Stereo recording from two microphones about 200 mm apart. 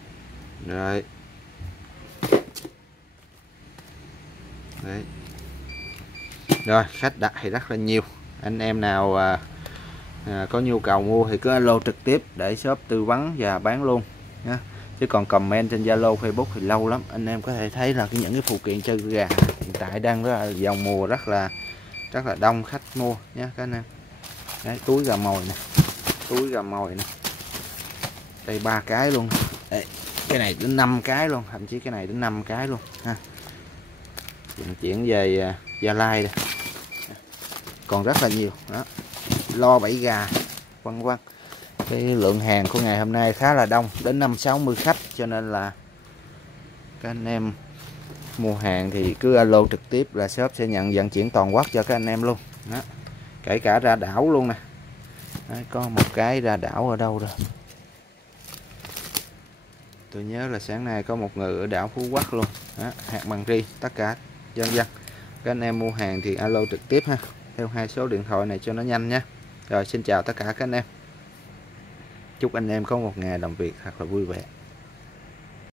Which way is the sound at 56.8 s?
15° left (ahead or behind).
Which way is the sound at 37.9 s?
20° left (ahead or behind).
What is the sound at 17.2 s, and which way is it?
Speech, 10° right (ahead or behind).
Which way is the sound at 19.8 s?
Centre (ahead or behind).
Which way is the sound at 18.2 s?
25° left (ahead or behind).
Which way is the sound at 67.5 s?
10° left (ahead or behind).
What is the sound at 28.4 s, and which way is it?
Speech, 10° left (ahead or behind).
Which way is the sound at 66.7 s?
25° left (ahead or behind).